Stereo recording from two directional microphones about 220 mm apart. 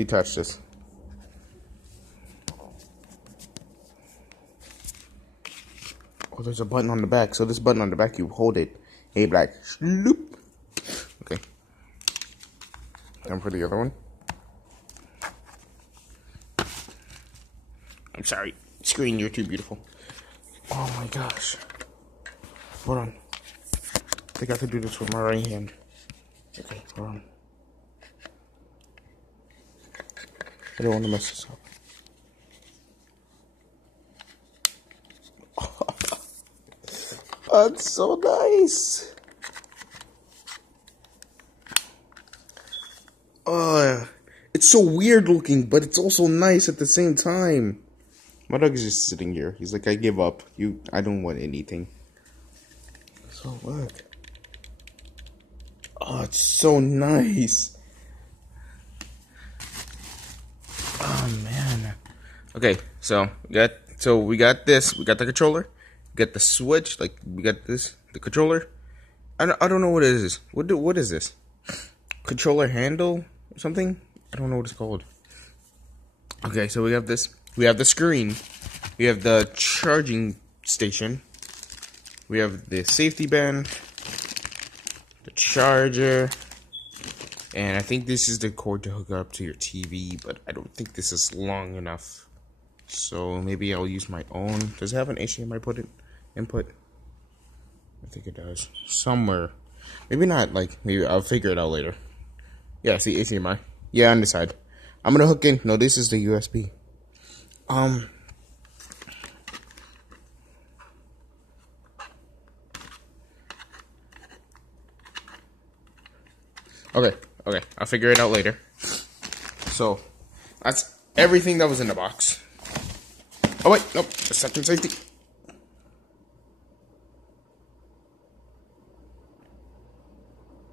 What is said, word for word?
Touch this. Oh, there's a button on the back. So this button on the back, you hold it. Hey, black. Sloop. Okay. Time for the other one. I'm sorry. Screen, you're too beautiful. Oh my gosh. Hold on. I think I could do this with my right hand. Okay, hold on. I don't want to mess this up. That's so nice. Uh, it's so weird looking, but it's also nice at the same time. My dog is just sitting here. He's like, I give up. You, I don't want anything. So look. Oh, it's so nice. Oh man. Okay, so we got so we got this. We got the controller. We got the switch. Like we got this. The controller. I don't. I don't know what it is. What do? What is this? Controller handle or something? I don't know what it's called. Okay, so we have this. We have the screen. We have the charging station. We have the safety band. The charger. And I think this is the cord to hook up to your T V, but I don't think this is long enough. So maybe I'll use my own. Does it have an H D M I put it input? I think it does. Somewhere. Maybe not, like, maybe I'll figure it out later. Yeah, see, H D M I. Yeah, on the side. I'm gonna hook in. No, this is the U S B. Um. Okay. Okay, I'll figure it out later. So, that's everything that was in the box. Oh wait, nope, the second safety.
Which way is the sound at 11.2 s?
5° right (ahead or behind).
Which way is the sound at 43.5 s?
Centre (ahead or behind).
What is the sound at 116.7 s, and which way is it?
Speech, 15° right (ahead or behind).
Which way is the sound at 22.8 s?
10° right (ahead or behind).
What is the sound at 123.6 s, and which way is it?
Speech, centre (ahead or behind).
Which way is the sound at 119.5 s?
15° right (ahead or behind).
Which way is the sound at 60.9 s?
10° right (ahead or behind).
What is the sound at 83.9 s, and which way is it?
Crumpling, 35° left (ahead or behind).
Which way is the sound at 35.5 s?
15° left (ahead or behind).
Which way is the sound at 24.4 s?
5° left (ahead or behind).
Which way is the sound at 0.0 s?
10° right (ahead or behind).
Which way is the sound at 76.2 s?
Centre (ahead or behind).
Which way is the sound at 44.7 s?
Centre (ahead or behind).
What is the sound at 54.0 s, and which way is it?
Typing, 30° right (ahead or behind).